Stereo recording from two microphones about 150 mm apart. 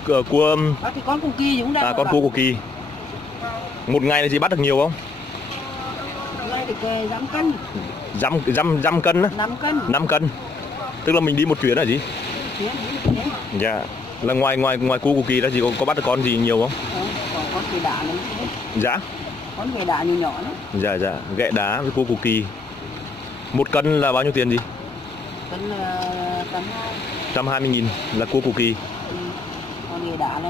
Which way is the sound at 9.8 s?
15° left (ahead or behind).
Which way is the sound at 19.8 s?
30° left (ahead or behind).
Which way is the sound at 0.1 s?
10° left (ahead or behind).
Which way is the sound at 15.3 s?
10° left (ahead or behind).